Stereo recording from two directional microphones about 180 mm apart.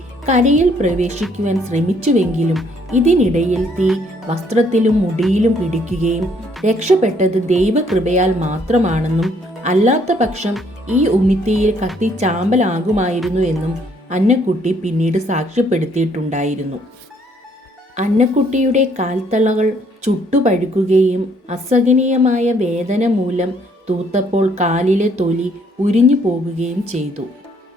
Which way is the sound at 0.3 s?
40° right (ahead or behind).